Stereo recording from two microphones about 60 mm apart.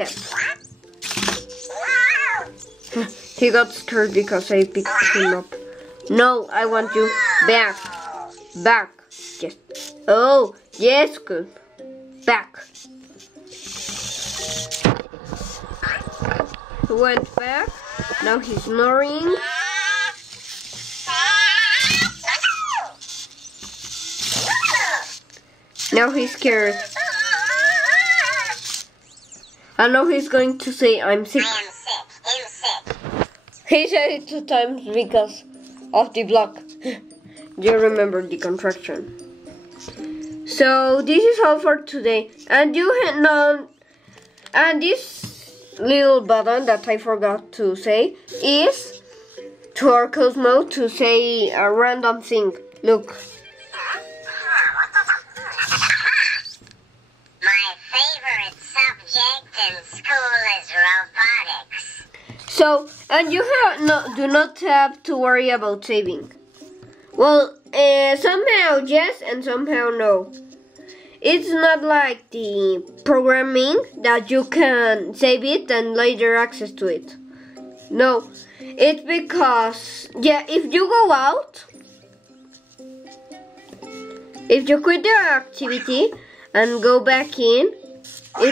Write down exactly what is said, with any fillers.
He got scared because I picked him up. No, I want you back. Back. Yes. Oh, yes, good. Back. He went back. Now he's snoring. Now he's scared. I know he's going to say, I'm sick. I'm sick. I'm sick. He said it two times because of the block. Do you remember the contraction? So this is all for today. And you know, and this little button that I forgot to say is to our Cosmo to say a random thing. Look. Robotics. So, and you have no, do not have to worry about saving. Well, uh, somehow yes and somehow no. It's not like the programming that you can save it and later access to it. No, it's because, yeah, if you go out, if you quit the activity and go back in,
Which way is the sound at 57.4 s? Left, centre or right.
Centre.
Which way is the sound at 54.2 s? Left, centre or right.
Right.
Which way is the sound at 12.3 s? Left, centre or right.
Centre.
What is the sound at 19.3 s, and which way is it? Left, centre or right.
Goat, centre.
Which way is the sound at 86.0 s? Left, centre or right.
Centre.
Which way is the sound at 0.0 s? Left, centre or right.
Centre.